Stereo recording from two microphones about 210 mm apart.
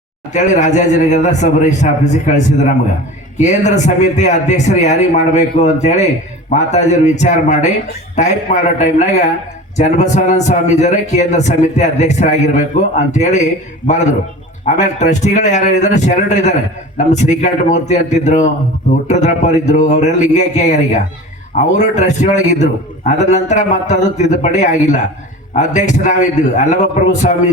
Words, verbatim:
ಅಂತೇಳಿ ರಾಜಾಜಿನಗರದ sub register ಆಫೀಸಿಗೆ ಕಳಿಸಿದ್ರು. ನಮ್ಗೆ ಕೇಂದ್ರ ಸಮಿತಿ ಅಧ್ಯಕ್ಷರು ಯಾರಿಗೆ ಮಾಡಬೇಕು ಅಂತೇಳಿ ಮಾತಾಜಿರು ವಿಚಾರ ಮಾಡಿ ಟೈಪ್ ಮಾಡೋ ಟೈಮ್ನಾಗ ಚನ್ನಬಸವಾನಂದ ಸ್ವಾಮೀಜಿಯವರೇ ಕೇಂದ್ರ ಸಮಿತಿ ಅಧ್ಯಕ್ಷರಾಗಿರ್ಬೇಕು ಅಂತೇಳಿ ಬರೆದ್ರು. ಆಮೇಲೆ ಟ್ರಸ್ಟಿಗಳು ಯಾರ್ಯಾರಿದ್ದಾರೆ, ಶರಣರು ಇದ್ದಾರೆ. ನಮ್ಮ ಶ್ರೀಕಂಠ ಮೂರ್ತಿ ಅಂತಿದ್ರು, ಹುಟ್ಟದ್ರಪ್ಪರು ಇದ್ರು, ಅವರೆಲ್ಲ ಲಿಂಗೈಕ್ಯ ಈಗ ಅವರು ಟ್ರಸ್ಟಿಗಳಿಗಿದ್ರು. ಅದರ ನಂತರ ಮತ್ತದು ತಿದ್ದುಪಡಿ ಆಗಿಲ್ಲ. ಅಧ್ಯಕ್ಷ ನಾವಿದ್ವಿ. ಅಲ್ಲಮ ಪ್ರಭು ಸ್ವಾಮಿ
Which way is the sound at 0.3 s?
35° left (ahead or behind).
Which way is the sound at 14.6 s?
35° left (ahead or behind).